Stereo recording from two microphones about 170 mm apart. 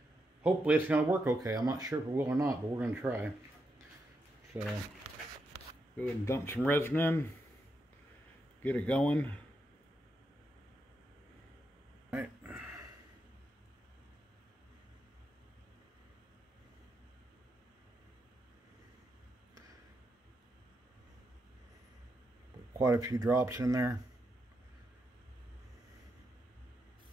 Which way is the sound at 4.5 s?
10° right (ahead or behind).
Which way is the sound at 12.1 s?
10° right (ahead or behind).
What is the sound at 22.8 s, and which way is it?
Speech, 20° right (ahead or behind).